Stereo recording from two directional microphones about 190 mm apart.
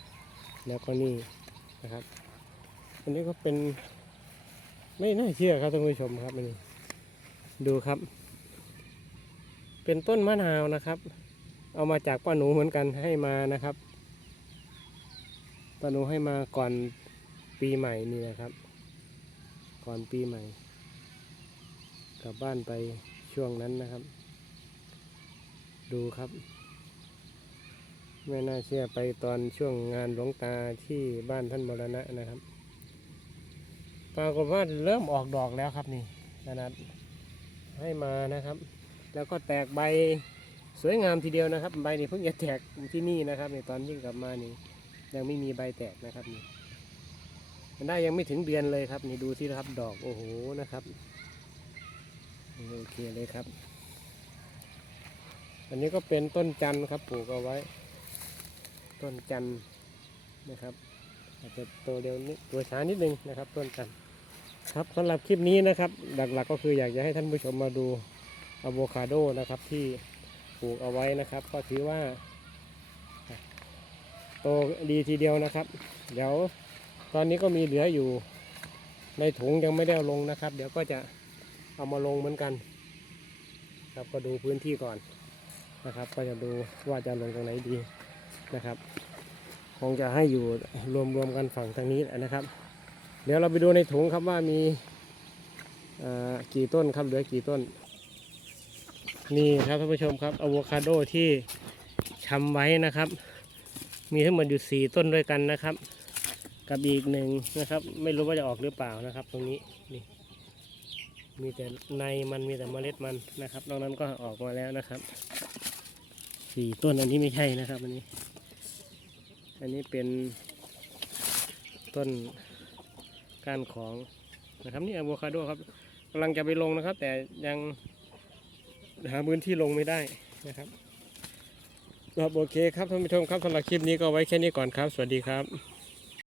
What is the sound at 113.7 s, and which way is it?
Speech, 15° left (ahead or behind).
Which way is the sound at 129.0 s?
5° left (ahead or behind).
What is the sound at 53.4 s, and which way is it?
Speech, 35° left (ahead or behind).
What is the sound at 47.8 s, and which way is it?
Speech, 15° left (ahead or behind).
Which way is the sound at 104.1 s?
10° left (ahead or behind).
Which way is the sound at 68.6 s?
25° left (ahead or behind).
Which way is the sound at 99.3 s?
5° left (ahead or behind).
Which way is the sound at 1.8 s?
20° left (ahead or behind).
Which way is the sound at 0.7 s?
35° left (ahead or behind).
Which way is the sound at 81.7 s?
20° left (ahead or behind).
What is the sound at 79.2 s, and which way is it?
Speech, 30° left (ahead or behind).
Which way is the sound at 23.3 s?
20° left (ahead or behind).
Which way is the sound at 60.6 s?
25° left (ahead or behind).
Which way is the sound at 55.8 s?
30° left (ahead or behind).